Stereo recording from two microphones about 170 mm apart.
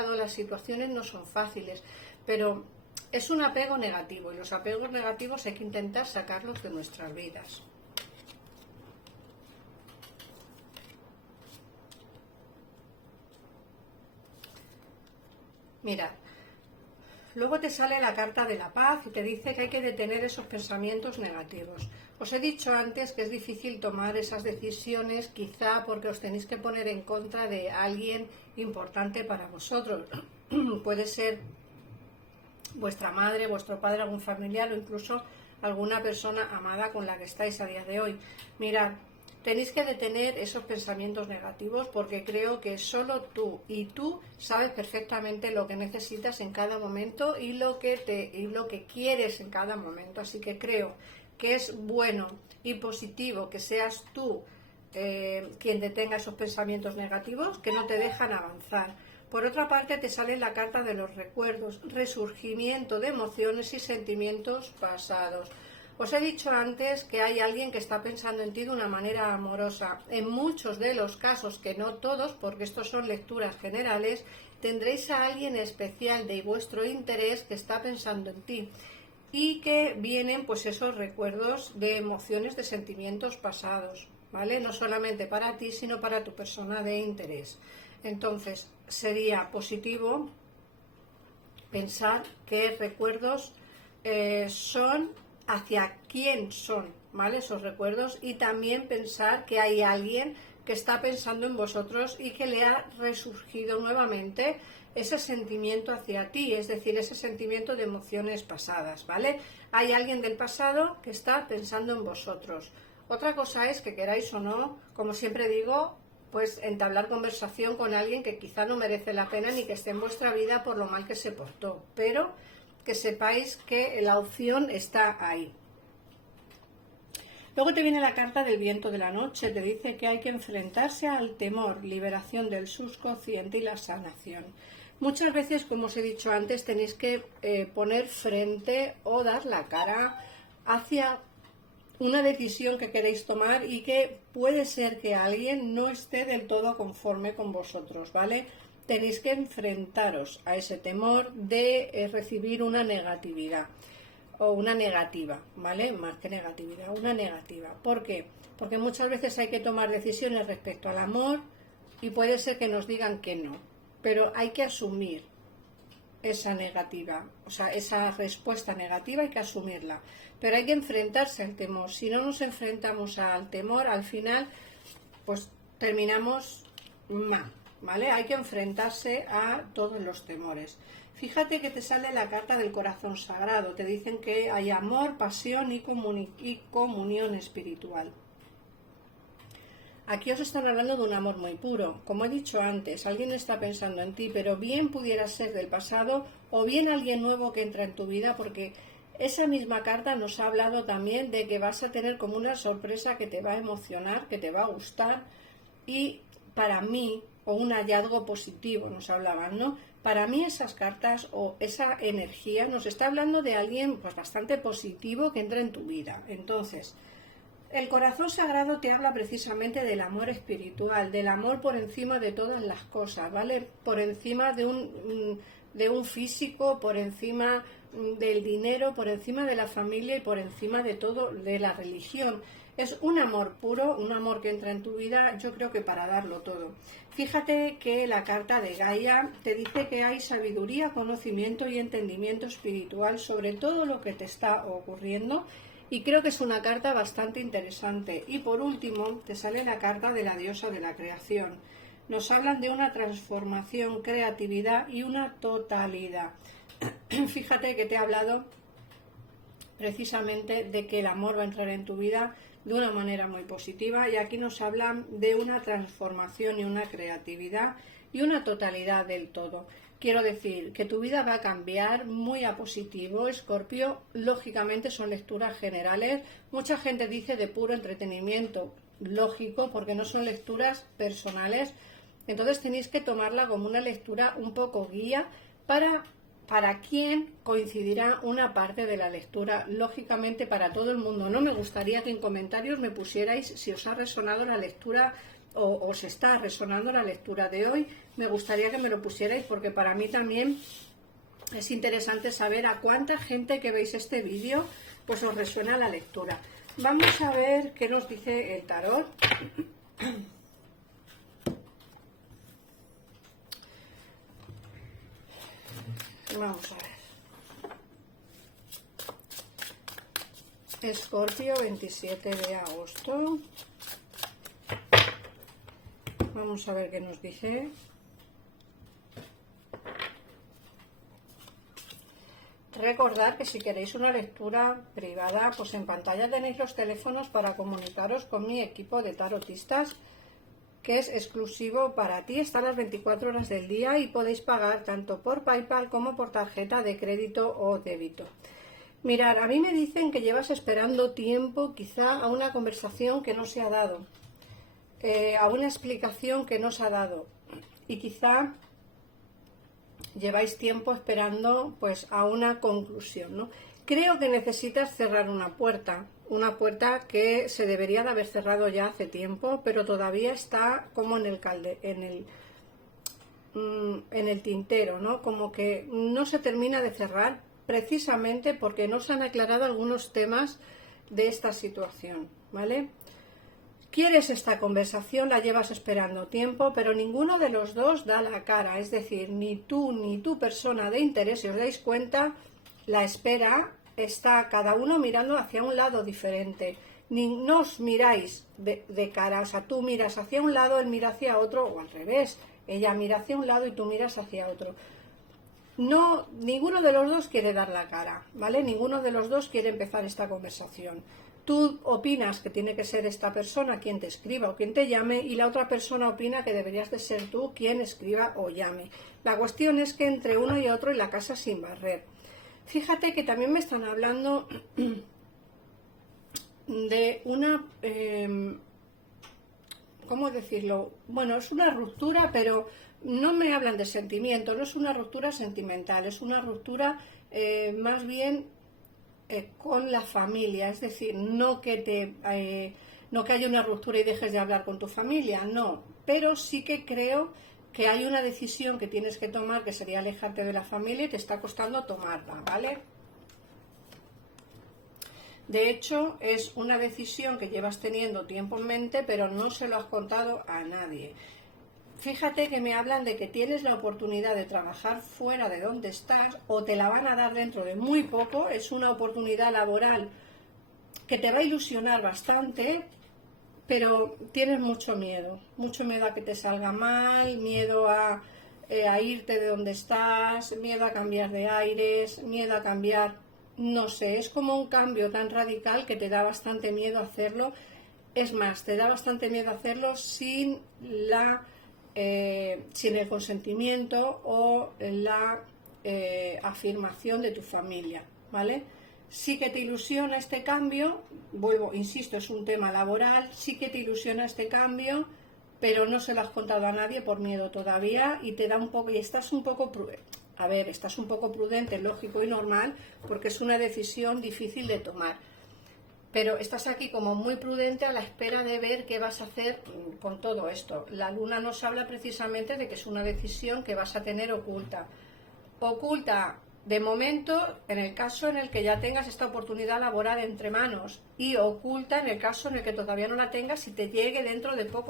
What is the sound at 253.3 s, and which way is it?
A woman's voice, 45° right (ahead or behind).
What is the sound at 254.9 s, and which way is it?
Speech, 40° right (ahead or behind).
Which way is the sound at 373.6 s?
50° right (ahead or behind).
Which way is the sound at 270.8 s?
50° right (ahead or behind).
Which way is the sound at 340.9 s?
45° right (ahead or behind).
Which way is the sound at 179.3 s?
45° right (ahead or behind).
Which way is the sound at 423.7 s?
55° right (ahead or behind).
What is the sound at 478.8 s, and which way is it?
Speech, 50° right (ahead or behind).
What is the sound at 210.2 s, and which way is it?
Speech, 50° right (ahead or behind).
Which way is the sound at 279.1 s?
45° right (ahead or behind).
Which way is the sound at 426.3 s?
45° right (ahead or behind).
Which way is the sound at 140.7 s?
50° right (ahead or behind).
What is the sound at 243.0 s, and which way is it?
A woman's voice, 45° right (ahead or behind).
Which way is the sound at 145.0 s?
50° right (ahead or behind).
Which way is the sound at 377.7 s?
50° right (ahead or behind).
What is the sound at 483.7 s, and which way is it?
A woman's voice, 45° right (ahead or behind).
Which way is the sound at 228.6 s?
50° right (ahead or behind).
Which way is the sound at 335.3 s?
45° right (ahead or behind).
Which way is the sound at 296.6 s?
60° right (ahead or behind).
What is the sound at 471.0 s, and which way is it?
Speech, 45° right (ahead or behind).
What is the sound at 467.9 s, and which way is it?
Speech, 45° right (ahead or behind).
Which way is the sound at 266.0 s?
45° right (ahead or behind).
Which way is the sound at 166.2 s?
45° right (ahead or behind).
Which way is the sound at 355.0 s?
45° right (ahead or behind).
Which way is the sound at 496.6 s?
50° right (ahead or behind).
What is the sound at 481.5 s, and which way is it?
Speech, 45° right (ahead or behind).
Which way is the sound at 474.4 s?
50° right (ahead or behind).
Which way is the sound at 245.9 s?
50° right (ahead or behind).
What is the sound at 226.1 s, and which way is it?
Speech, 50° right (ahead or behind).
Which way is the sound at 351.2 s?
50° right (ahead or behind).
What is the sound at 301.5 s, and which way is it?
Speech, 55° right (ahead or behind).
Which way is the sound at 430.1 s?
50° right (ahead or behind).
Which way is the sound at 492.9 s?
45° right (ahead or behind).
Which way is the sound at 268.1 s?
50° right (ahead or behind).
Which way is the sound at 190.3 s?
50° right (ahead or behind).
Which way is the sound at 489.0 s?
50° right (ahead or behind).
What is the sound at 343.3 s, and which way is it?
Speech, 55° right (ahead or behind).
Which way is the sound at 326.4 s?
50° right (ahead or behind).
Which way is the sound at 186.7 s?
45° right (ahead or behind).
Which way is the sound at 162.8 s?
50° right (ahead or behind).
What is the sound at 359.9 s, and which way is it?
Speech, 45° right (ahead or behind).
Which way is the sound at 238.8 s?
50° right (ahead or behind).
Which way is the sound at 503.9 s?
40° right (ahead or behind).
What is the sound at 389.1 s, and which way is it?
Speech, 45° right (ahead or behind).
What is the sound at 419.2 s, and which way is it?
Speech, 50° right (ahead or behind).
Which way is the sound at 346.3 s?
55° right (ahead or behind).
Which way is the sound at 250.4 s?
50° right (ahead or behind).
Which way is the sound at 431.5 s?
40° right (ahead or behind).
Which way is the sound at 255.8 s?
45° right (ahead or behind).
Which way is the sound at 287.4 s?
55° right (ahead or behind).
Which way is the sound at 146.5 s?
45° right (ahead or behind).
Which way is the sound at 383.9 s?
50° right (ahead or behind).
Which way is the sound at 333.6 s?
45° right (ahead or behind).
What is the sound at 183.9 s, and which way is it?
Speech, 50° right (ahead or behind).